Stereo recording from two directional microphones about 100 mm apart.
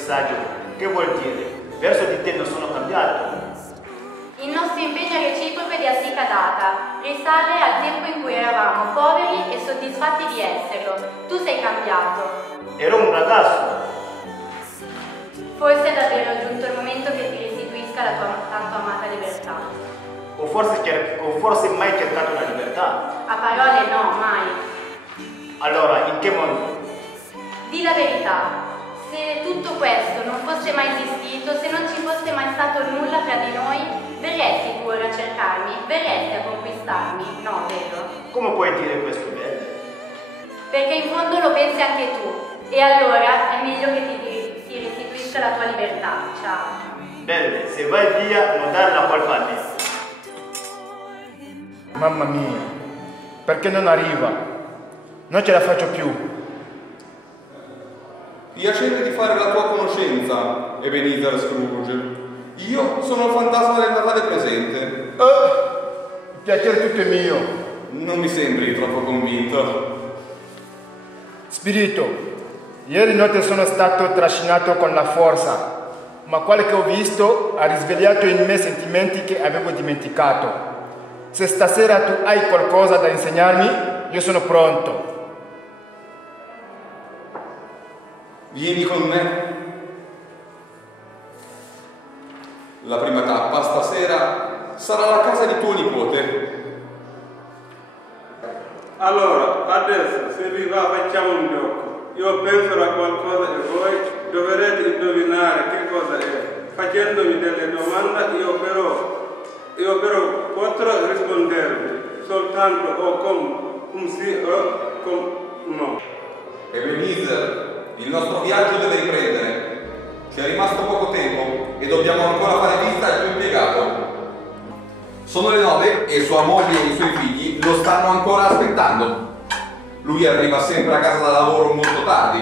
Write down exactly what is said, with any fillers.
Messaggio, che vuol dire? Verso di te non sono cambiato. Il nostro impegno reciproco di antica data risale al tempo in cui eravamo poveri e soddisfatti di esserlo. Tu sei cambiato. Ero un ragazzo. Forse è davvero giunto il momento che ti restituisca la tua tanto amata libertà. O forse, o forse mai cercato la libertà? A parole no, mai. Allora, in che modo? Di la verità. Se tutto questo non fosse mai esistito, se non ci fosse mai stato nulla tra di noi, verresti tu ora a cercarmi? Verresti a conquistarmi? No, vero? Come puoi dire questo, Belle? Perché in fondo lo pensi anche tu. E allora è meglio che ti, ti restituisca la tua libertà. Ciao. Belle, se vai via non dare la colpa a me. Mamma mia, perché non arriva? Non ce la faccio più. Piacere di fare la tua conoscenza, Ebenezer Scrooge. Io sono il fantasma del Natale presente. Oh, il piacere tutto è mio. Non mi sembri troppo convinto. Spirito, ieri notte sono stato trascinato con la forza, ma quello che ho visto ha risvegliato in me sentimenti che avevo dimenticato. Se stasera tu hai qualcosa da insegnarmi, io sono pronto. Vieni con me. La prima tappa stasera sarà la casa di tuo nipote. Allora, adesso se vi va facciamo un gioco. Io penso a qualcosa e voi dovrete indovinare che cosa è. Facendomi delle domande io però, io però potrò rispondervi soltanto o con un sì o con un no. Ebenezer, il nostro viaggio deve riprendere. Ci è rimasto poco tempo e dobbiamo ancora fare vista al tuo impiegato. Sono le nove e sua moglie e i suoi figli lo stanno ancora aspettando. Lui arriva sempre a casa da lavoro molto tardi.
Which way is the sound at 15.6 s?
10° right (ahead or behind).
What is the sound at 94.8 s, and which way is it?
Music, 50° left (ahead or behind).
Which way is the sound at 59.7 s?
50° left (ahead or behind).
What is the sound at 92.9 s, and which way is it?
Music, 50° left (ahead or behind).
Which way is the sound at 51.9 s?
Centre (ahead or behind).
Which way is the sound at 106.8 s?
20° right (ahead or behind).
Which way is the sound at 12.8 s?
10° left (ahead or behind).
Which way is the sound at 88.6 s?
50° left (ahead or behind).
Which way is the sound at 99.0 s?
20° right (ahead or behind).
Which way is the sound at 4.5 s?
5° right (ahead or behind).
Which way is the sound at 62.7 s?
50° left (ahead or behind).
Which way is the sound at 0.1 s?
10° left (ahead or behind).